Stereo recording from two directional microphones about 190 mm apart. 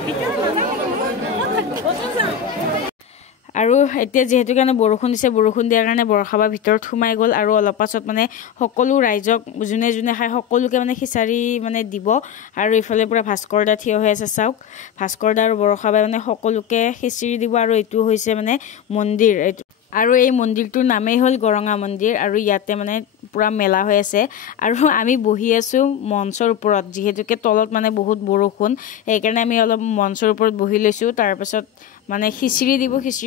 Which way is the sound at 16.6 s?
40° left (ahead or behind).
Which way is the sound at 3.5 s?
40° left (ahead or behind).